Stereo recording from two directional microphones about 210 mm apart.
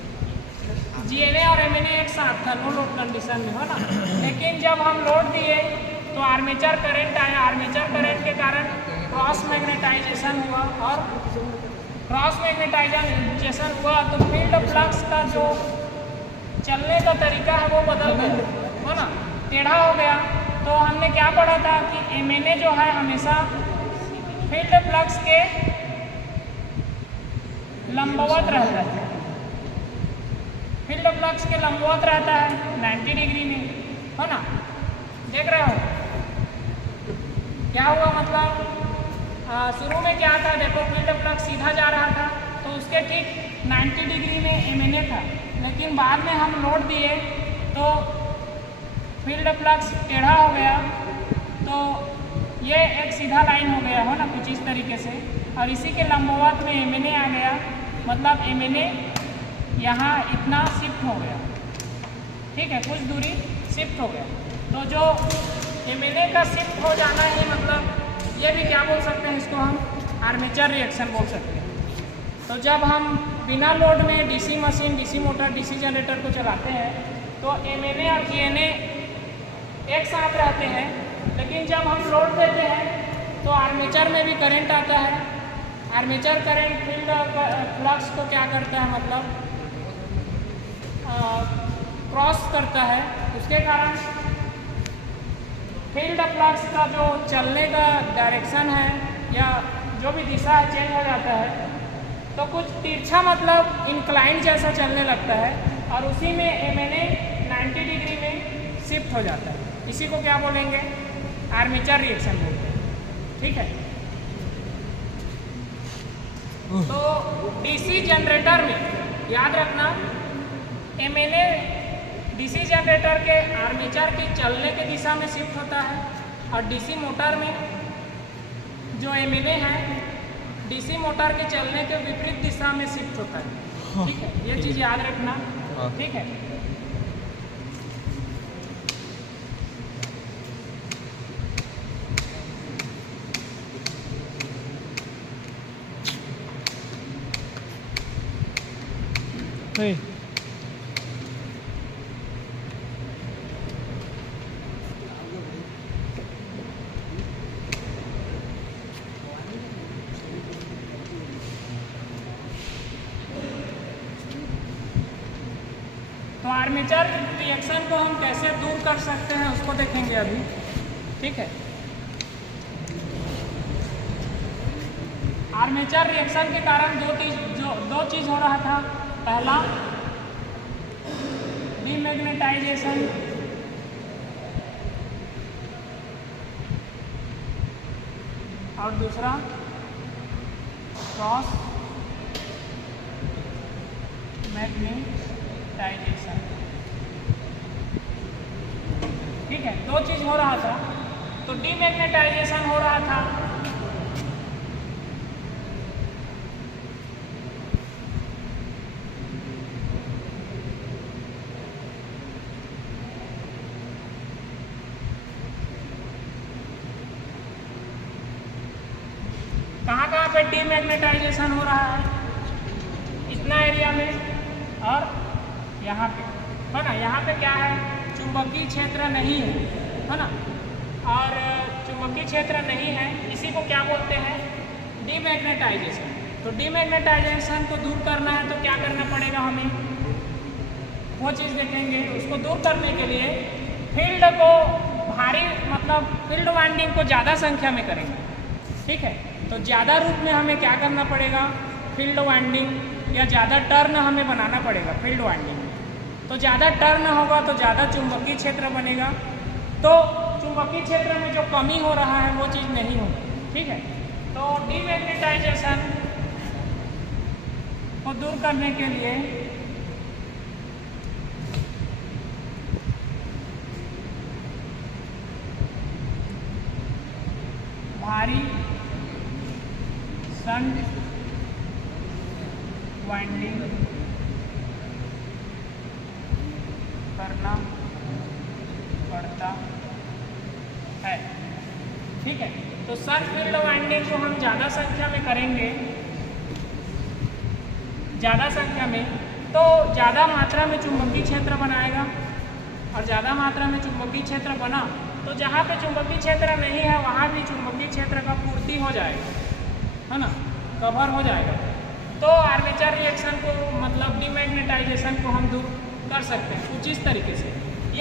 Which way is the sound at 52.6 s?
10° left (ahead or behind).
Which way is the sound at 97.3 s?
15° right (ahead or behind).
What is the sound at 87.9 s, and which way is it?
A woman's voice, 20° right (ahead or behind).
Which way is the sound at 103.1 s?
10° right (ahead or behind).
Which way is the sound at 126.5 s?
20° left (ahead or behind).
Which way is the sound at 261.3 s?
15° right (ahead or behind).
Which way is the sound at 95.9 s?
10° right (ahead or behind).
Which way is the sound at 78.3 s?
5° right (ahead or behind).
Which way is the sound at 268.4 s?
10° left (ahead or behind).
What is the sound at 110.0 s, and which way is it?
A woman's voice, 15° right (ahead or behind).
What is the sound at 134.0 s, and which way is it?
A woman's voice, 25° left (ahead or behind).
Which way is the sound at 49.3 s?
10° left (ahead or behind).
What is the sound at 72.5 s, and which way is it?
A man's voice, 15° right (ahead or behind).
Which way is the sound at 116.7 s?
25° left (ahead or behind).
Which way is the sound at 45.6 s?
15° left (ahead or behind).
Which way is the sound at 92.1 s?
20° right (ahead or behind).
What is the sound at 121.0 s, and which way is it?
A woman's voice, 15° left (ahead or behind).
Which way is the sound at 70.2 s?
15° left (ahead or behind).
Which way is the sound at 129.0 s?
15° left (ahead or behind).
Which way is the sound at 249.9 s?
20° right (ahead or behind).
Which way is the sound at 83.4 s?
20° right (ahead or behind).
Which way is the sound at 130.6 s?
20° left (ahead or behind).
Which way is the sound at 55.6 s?
15° left (ahead or behind).